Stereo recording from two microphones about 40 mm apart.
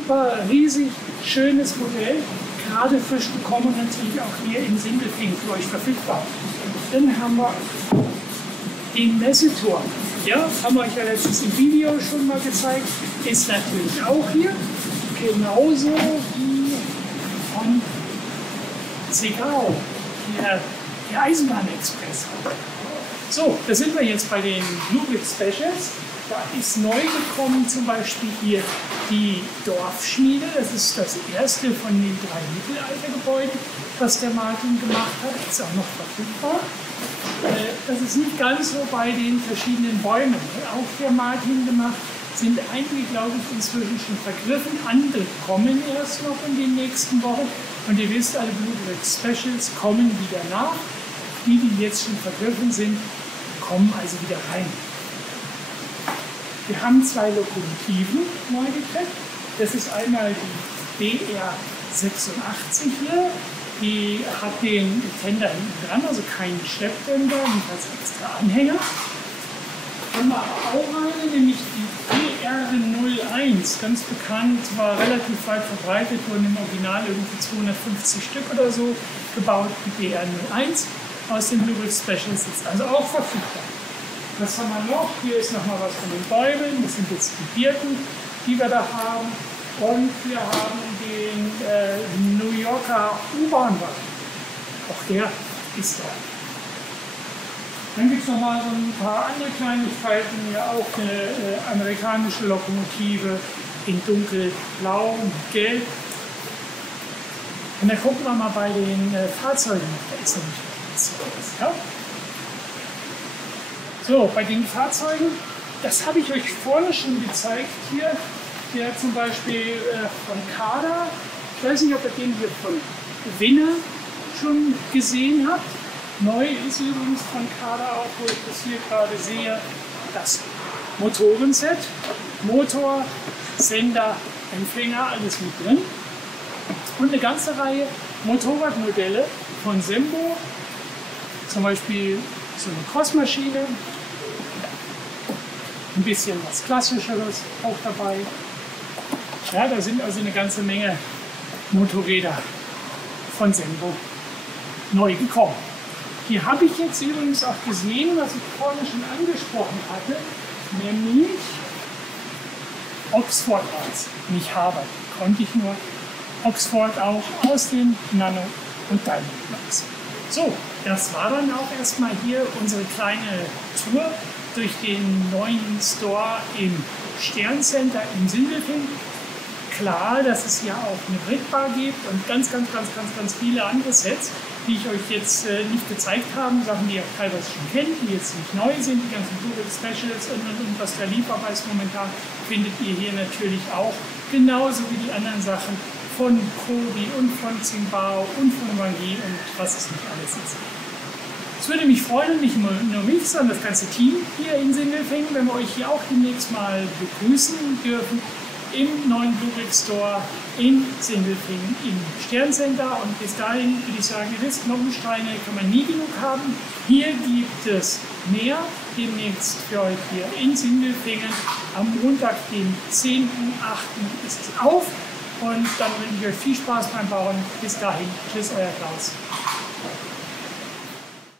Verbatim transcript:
Super, riesig schönes Modell, gerade frisch bekommen, natürlich auch hier in Sindelfingen für euch verfügbar. Dann haben wir den Messeturm. Ja, haben wir euch ja letztens im Video schon mal gezeigt. Ist natürlich auch hier, genauso wie von Segao, hier der Eisenbahnexpress. So, da sind wir jetzt bei den Bluebrick Specials. Da ist neu gekommen zum Beispiel hier die Dorfschmiede. Das ist das erste von den drei Mittelaltergebäuden, was der Martin gemacht hat. Ist auch noch verfügbar. Das ist nicht ganz so bei den verschiedenen Bäumen, auch der Martin gemacht. Sind einige, glaube ich, inzwischen schon vergriffen. Andere kommen erst noch in den nächsten Wochen. Und ihr wisst, alle Bluebrick Specials kommen wieder nach. Die, die jetzt schon vergriffen sind, kommen also wieder rein. Wir haben zwei Lokomotiven neu gekriegt. Das ist einmal die B R sechsundachtzig hier. Die hat den Tender hinten dran, also keinen Schlepptender, jedenfalls extra Anhänger. Haben wir aber auch eine, nämlich die B R null eins, ganz bekannt, war relativ weit verbreitet, wurden im Original irgendwie zweihundertfünfzig Stück oder so gebaut, die B R null eins aus den Bluebrick Specials ist also auch verfügbar. Was haben wir noch? Hier ist nochmal was von den Bäumen, das sind jetzt die Birken, die wir da haben. Und wir haben den äh, New Yorker U-Bahn-Wagen. Auch der ist da. Dann gibt es noch mal so ein paar andere Kleinigkeiten. Ja, auch eine äh, amerikanische Lokomotive in dunkelblau und gelb. Und dann gucken wir mal bei den äh, Fahrzeugen. Da ist nämlich was. Ja? So, bei den Fahrzeugen, das habe ich euch vorne schon gezeigt. Hier, der zum Beispiel äh, von Kader. Ich weiß nicht, ob ihr den hier von Winner schon gesehen habt. Neu ist übrigens von Kader auch, wo ich das hier gerade sehe, das Motorenset. Motor, Sender, Empfänger, alles mit drin. Und eine ganze Reihe Motorradmodelle von Sembo. Zum Beispiel so eine Crossmaschine. Ein bisschen was Klassischeres auch dabei. Ja, da sind also eine ganze Menge Motorräder von Sembo neu gekommen. Hier habe ich jetzt übrigens auch gesehen, was ich vorhin schon angesprochen hatte, nämlich Oxford Harz, nicht Harvard. Konnte ich nur Oxford auch aus den Nano- und Diamond Blocks. So, das war dann auch erstmal hier unsere kleine Tour durch den neuen Store im Sterncenter in Sindelfingen. Klar, dass es ja auch eine Brickbar gibt und ganz, ganz, ganz, ganz, ganz viele andere Sets, die ich euch jetzt äh, nicht gezeigt habe, Sachen, die ihr auch teilweise schon kennt, die jetzt nicht neu sind, die ganzen Bluebrick Specials und, und, und was da lieferbar ist momentan, findet ihr hier natürlich auch, genauso wie die anderen Sachen von Kobi und von Zimbao und von Wangi und was es nicht alles ist. Es würde mich freuen, nicht nur, nur mich, sondern das ganze Team hier in Sindelfingen, wenn wir euch hier auch demnächst mal begrüßen dürfen im neuen Bluebrick Store in Sindelfingen im Sterncenter. Und bis dahin würde ich sagen, ihr wisst, Kloppensteine kann man nie genug haben. Hier gibt es mehr, demnächst für euch hier in Sindelfingen. Am Montag, den zehnten achten ist es auf. Und dann wünsche ich euch viel Spaß beim Bauen. Bis dahin, tschüss, euer Klaus.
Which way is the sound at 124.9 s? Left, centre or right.
Centre.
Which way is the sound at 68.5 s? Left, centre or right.
Centre.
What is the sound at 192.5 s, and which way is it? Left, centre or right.
Speech, centre.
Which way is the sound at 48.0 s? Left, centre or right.
Centre.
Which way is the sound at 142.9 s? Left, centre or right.
Centre.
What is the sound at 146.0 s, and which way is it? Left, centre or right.
Speech, centre.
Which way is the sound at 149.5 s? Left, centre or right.
Centre.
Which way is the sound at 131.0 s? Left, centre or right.
Centre.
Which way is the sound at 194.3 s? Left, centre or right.
Centre.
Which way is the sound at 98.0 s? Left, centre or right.
Left.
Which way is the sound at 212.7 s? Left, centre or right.
Centre.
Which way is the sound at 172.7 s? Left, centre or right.
Centre.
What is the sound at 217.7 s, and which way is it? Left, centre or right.
Speech, centre.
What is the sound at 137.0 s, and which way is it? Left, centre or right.
Speech, centre.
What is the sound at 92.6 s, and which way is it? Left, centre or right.
Speech, left.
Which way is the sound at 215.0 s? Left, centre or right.
Centre.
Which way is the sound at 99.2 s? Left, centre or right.
Centre.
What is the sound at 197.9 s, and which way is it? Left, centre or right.
Speech, centre.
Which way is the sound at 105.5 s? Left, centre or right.
Centre.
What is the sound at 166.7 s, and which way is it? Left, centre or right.
Speech, centre.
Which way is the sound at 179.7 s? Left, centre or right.
Centre.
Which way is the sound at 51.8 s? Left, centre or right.
Centre.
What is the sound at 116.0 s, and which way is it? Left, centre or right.
Speech, centre.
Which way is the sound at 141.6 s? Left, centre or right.
Centre.